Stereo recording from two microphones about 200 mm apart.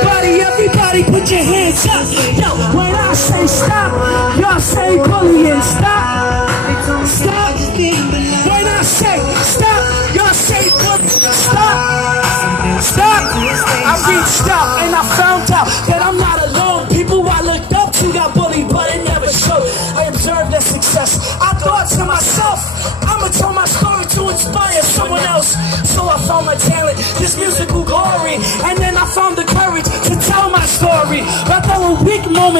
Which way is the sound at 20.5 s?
20° right (ahead or behind).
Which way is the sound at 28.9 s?
30° right (ahead or behind).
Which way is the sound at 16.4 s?
25° right (ahead or behind).